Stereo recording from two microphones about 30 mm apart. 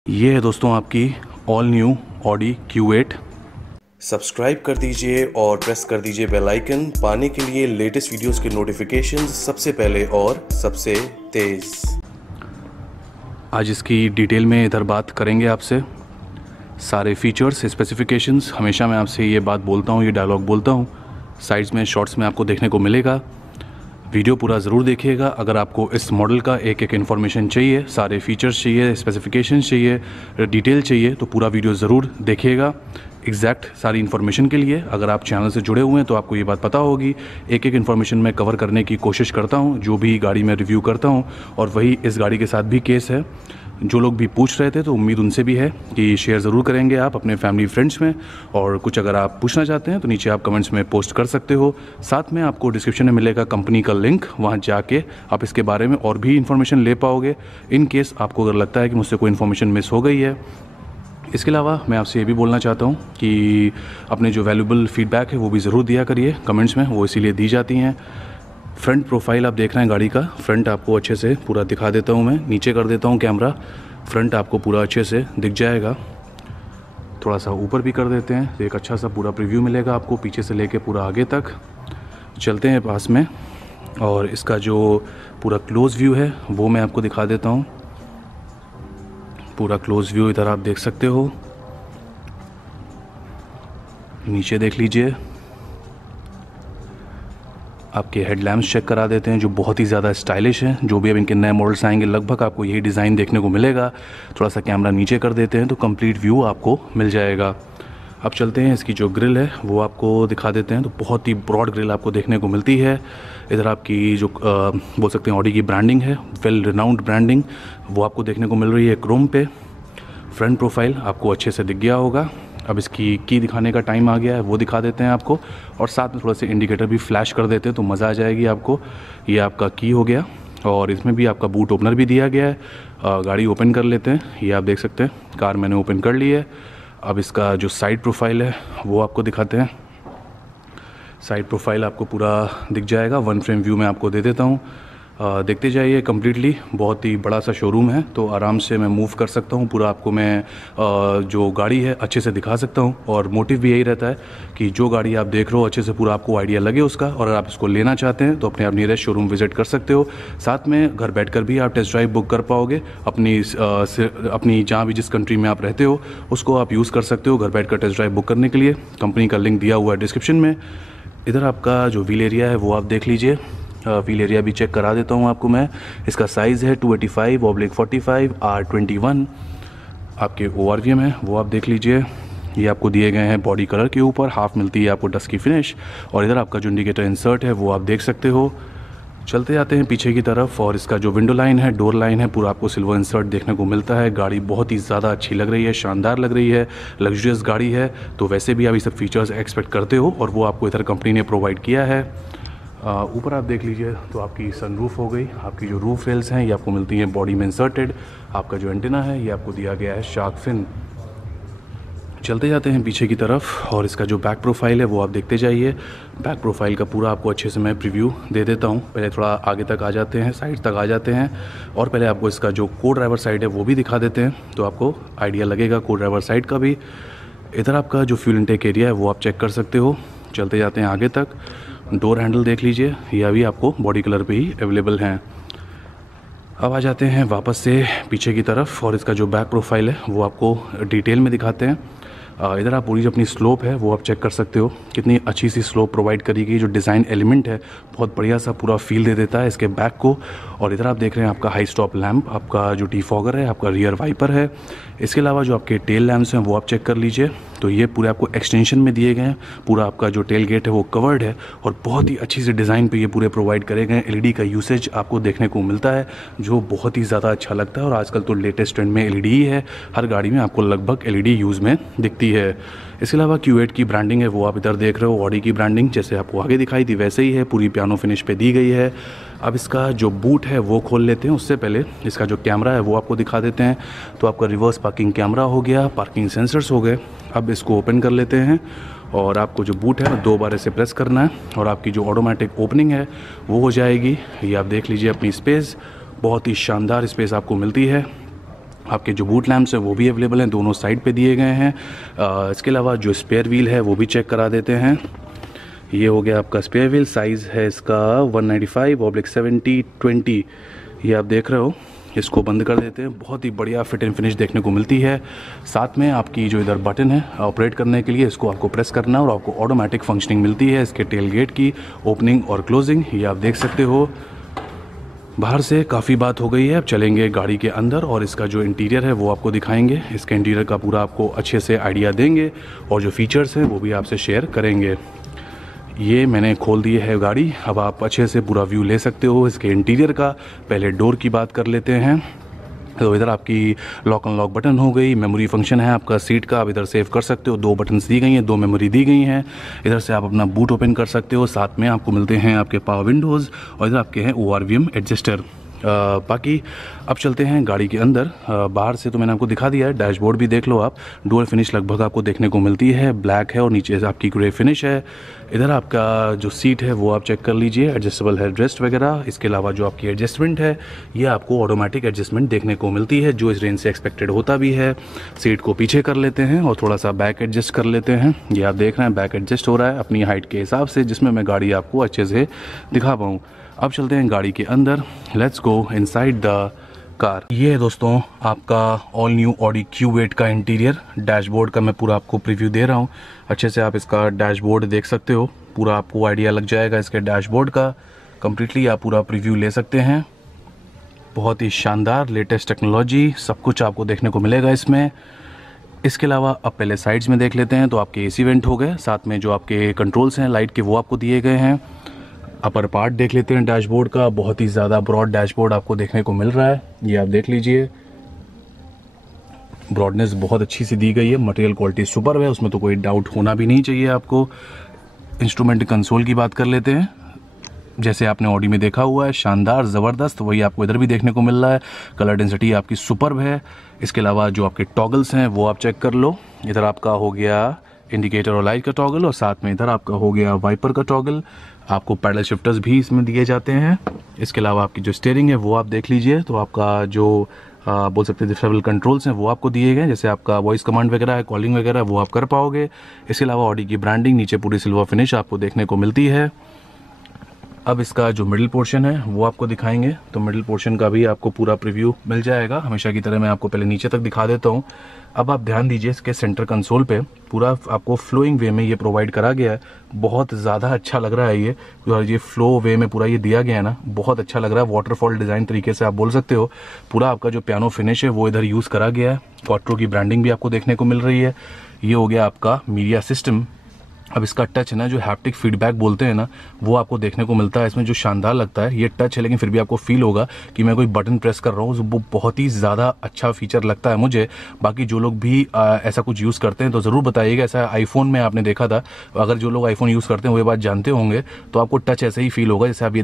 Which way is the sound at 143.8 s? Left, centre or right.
Centre.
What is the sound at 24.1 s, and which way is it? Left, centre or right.
Speech, centre.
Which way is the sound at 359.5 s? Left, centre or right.
Centre.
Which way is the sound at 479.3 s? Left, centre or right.
Centre.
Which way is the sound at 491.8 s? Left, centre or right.
Right.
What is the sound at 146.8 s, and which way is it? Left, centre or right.
Speech, right.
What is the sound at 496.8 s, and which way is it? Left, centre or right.
Speech, centre.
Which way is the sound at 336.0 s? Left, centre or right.
Right.